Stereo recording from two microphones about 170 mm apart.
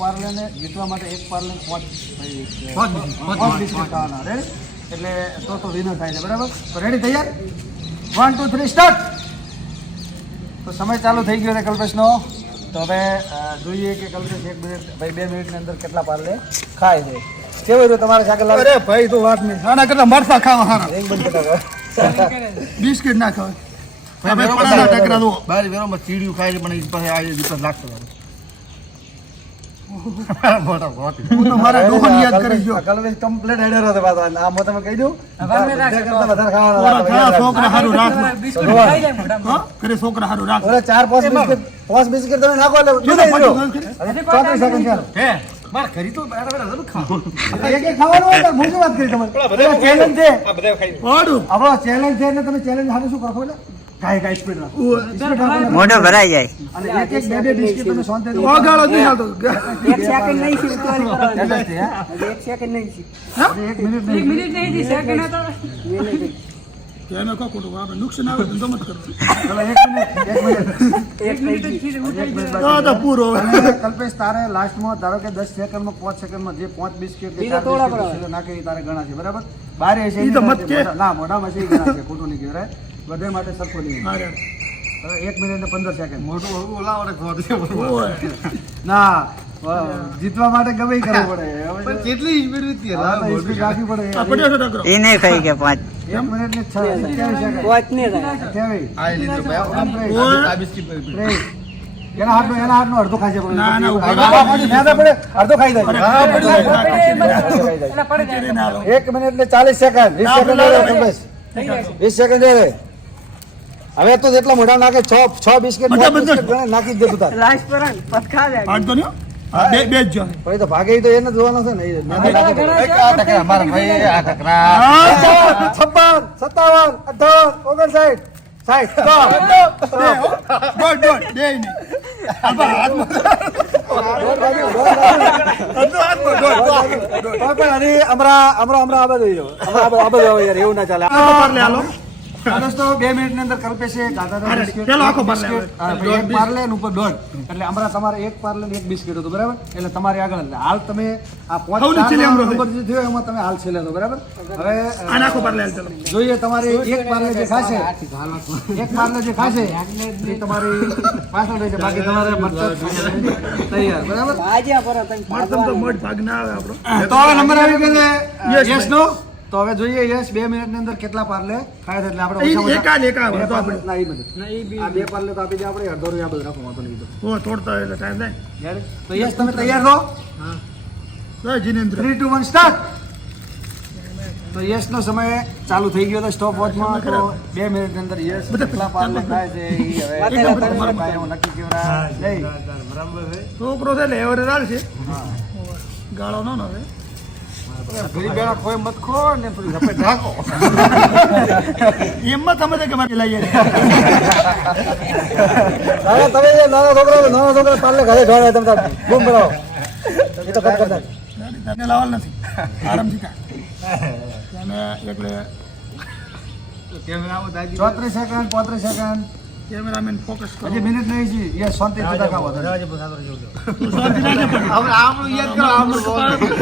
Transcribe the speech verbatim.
પાર્લેને જીતવા માટે એક પાર્લે પાંચ પાંચ બિસ્કિટ ખાવાના. રેડી? એટલે તો તો વિનર થાય છે. બરાબર? તો રેડી? તૈયાર? One two three start. તો સમય ચાલુ થઈ ગયો છે કલ્પેશનો. તો હવે જોઈએ કે કલ્પેશ એક મિનિટ ભાઈ બે મિનિટની અંદર કેટલા પાર્લે ખાય છે. કેવું રહ્યું તમારે સાકર? અરે ભાઈ તો વાત નહીં. આના કરતા મરસા ખાવા હારા. એક બંધ ટકા બિસ્કિટ ના ખાવ. હવે પડાના ટકરા દો. બાર વેરોમાં ચીડિયું ખાય પણ એ પાસે આ દીપસ લાગતો. મોટા મોટી હું તો મારા ડોહન યાદ કરી ગયો. કલ્પેશ કમ્પ્લીટ હેડર હતો બાદ આ મો તમે કહી દો. વધારે ખાવાના છોકરા હારું રાખ. બિસ્કિટ ખાઈ લે મોટા. હા કરે છોકરા હારું રાખ. ઓરે ચાર પાંચ બિસ્કિટ પાંચ બિસ્કિટ તમે નાખો એટલે ચોત્રીસ સેકન્ડ ચાલો. હે માર કરી તો બરાબર બધું ખાઓ. એક એક ખાવાનું હોય તો મોજી વાત કરી તમારે. બધા ચેલેન્જ છે. આ બધા ખાઈ ઓડું. આપણો ચેલેન્જ છે એટલે તમે ચેલેન્જ હારે શું કરો એટલે કાઈ કાઈ સ્પીડ રાખો. મોઢો ભરાઈ જાય. અને એક એક બે બે બિસ્કિટ તમે સોંતે દો. ઓગાળો નહીં હાલતો. એક સેકન્ડ નહીં છે તો એક સેકન્ડ નહીં છે. હા એક મિનિટ નહીં. એક મિનિટ નહીં છે સેકન્ડ હતો. એનો કો કોટો આપણે નુકસાન આવે તો મત કરો. ચલો એક મિનિટ એક મિનિટ એક મિનિટ તો તો પૂરો. કલ્પેશ તારે લાસ્ટમાં ધારો કે દસ સેકન્ડમાં પાંચ સેકન્ડમાં જે પાંચ બિસ્કિટ કે ચાર બિસ્કિટ નાખી તારે ગણા છે. બરાબર? બારે છે ઈ તો મત કે ના મોઢામાં છે ગણા છે. ખોટું નહીં કહેવાય. બધે માટે સરખો નહીં. અરે હવે એક મિનિટ ને પંદર સેકન્ડ મોઢું ઓલાવો રે ખોટ છે. ના જીતવા માટે ગમે કરવું પડે. પણ કેટલી સ્પીડ હતી રાખવી પડે. એ નહીં ખાઈ કે પાંચ એક મિનિટ ને સત્યાવીસ સેકન્ડ પાંચ ને સત્યાવીસ આ લીધો ભાઈ આ બિસ્કિટ એના હાથનો એના હાથનો અડધો ખાઈ જાય. ના ના પડે અડધો ખાઈ જાય. એક મિનિટ ને ચાલીસ સેકન્ડ વીસ સેકન્ડ વીસ સેકન્ડ રે. હવે તો જેટલા મોઢા નાખે છ છ બિસ્કિટ નાખી દે તું લાસ્ટ પર પથખા જાય. પાડતો ને બે બે જ જો ભાઈ તો ભાગે તો એને જોવાનો છે ને. આ ટકરા મારા ભાઈ આ ટકરા છપ્પન સત્તાવન અઠાવન ઓગણસાઠ સાઠ ડોટ ડોટ બે નહીં. એવું ના ચાલે. દોસ્તો બે મિનિટ ની અંદર કલ્પેશે પાર્લે ઉપર દોઢ એટલે હમણાં તમારે એક પાર્લે એક બિસ્કિટ હતું. બરાબર? એટલે તમારે આગળ હાલ તમે આ પાંચ નંબર જે થયો એમાં તમે હાલ છેલ્લે હતો. બરાબર? હવે જોઈએ તમારે એક પાર્લે જે ખાશે એક પાર્લે જે ખાશે એ તમારી પાછળ રહેશે. બાકી તમારે તૈયાર. બરાબર? તો નંબર આવી ગયો યસ નો. તો હવે જોઈએ યસ બે મિનિટ ની અંદર કેટલા પાર્લે ખાય એટલે આપણે એકાદ એકાદ તો આપણે ના ઈ બધું આ બે પાર્લે તો આપી દે આપણે અડધો રૂપિયા બધું રાખો વાતો નહીં તો ઓ તોડતા એટલે ટાઈમ થાય. તો યસ તમે તૈયાર છો? હા જય Jinendra. Three two one start. તો યસ નો સમય ચાલુ થઈ ગયો તો સ્ટોપ વોચમાં. તો બે મિનિટ ની અંદર યસ કેટલા પાર્લે ખાય છે ઈ હવે કાય હું નક્કી કેવરા નહીં. બરાબર છે છોકરો છે એટલે એવરેજ હાલ છે. હા ગાળો નો ન હવે ગરીબ બેડા કોઈ મત ખો ને પેલું ઝપેટ રાખો એમમાં તમે કે મારી લઈએ નાના તમે જે નાના છોકરા નાના છોકરા પાલે ઘરે જોડે તમે બૂમ ભરાવો એ તો કટ કરતા તને લાવલ નથી આરામથી કા તમે એટલે કેમેરામાં દાજી ચોત્રીસ સેકન્ડ પાંત્રીસ સેકન્ડ કેમેરામેન ફોકસ કરો. હજી મિનિટ નહીં છે. યસ શાંતિ થી કાકા વધારે. તું શાંતિ ના હવે આપણું યાદ કરો આપણું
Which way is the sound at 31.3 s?
15° left (ahead or behind).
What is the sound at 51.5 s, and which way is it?
A woman's voice, centre (ahead or behind).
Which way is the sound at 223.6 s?
Centre (ahead or behind).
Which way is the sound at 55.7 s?
15° left (ahead or behind).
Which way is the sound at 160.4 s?
5° right (ahead or behind).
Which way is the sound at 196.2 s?
5° left (ahead or behind).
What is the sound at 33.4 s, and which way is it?
A man's voice, 20° right (ahead or behind).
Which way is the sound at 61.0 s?
Centre (ahead or behind).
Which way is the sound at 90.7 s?
Centre (ahead or behind).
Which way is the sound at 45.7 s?
5° right (ahead or behind).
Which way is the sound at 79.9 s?
5° left (ahead or behind).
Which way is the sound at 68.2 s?
25° left (ahead or behind).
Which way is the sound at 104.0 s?
Centre (ahead or behind).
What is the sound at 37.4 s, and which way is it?
A man's voice, centre (ahead or behind).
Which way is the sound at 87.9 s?
10° left (ahead or behind).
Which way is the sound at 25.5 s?
10° right (ahead or behind).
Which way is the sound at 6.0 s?
Centre (ahead or behind).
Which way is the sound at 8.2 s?
Centre (ahead or behind).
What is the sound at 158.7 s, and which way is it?
A man's voice, 5° left (ahead or behind).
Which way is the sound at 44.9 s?
Centre (ahead or behind).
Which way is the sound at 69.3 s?
20° right (ahead or behind).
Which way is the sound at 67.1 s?
20° left (ahead or behind).